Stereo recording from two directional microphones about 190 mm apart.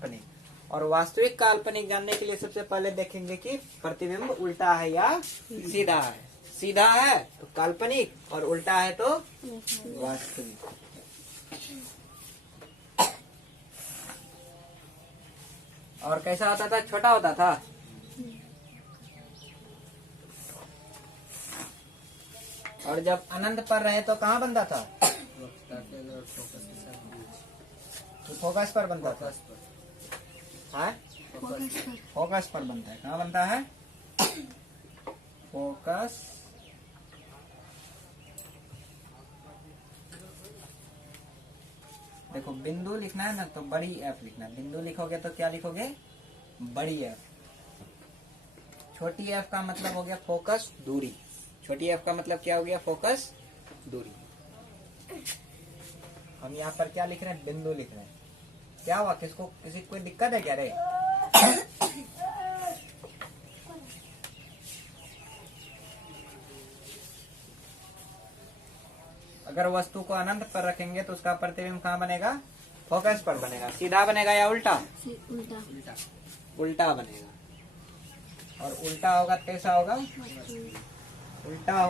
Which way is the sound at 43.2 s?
10° right (ahead or behind).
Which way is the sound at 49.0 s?
15° right (ahead or behind).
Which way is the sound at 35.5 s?
15° right (ahead or behind).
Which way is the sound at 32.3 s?
20° right (ahead or behind).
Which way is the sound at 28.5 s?
20° right (ahead or behind).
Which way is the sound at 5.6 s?
35° left (ahead or behind).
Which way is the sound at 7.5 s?
25° left (ahead or behind).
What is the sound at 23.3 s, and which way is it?
Speech, 15° right (ahead or behind).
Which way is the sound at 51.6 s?
35° right (ahead or behind).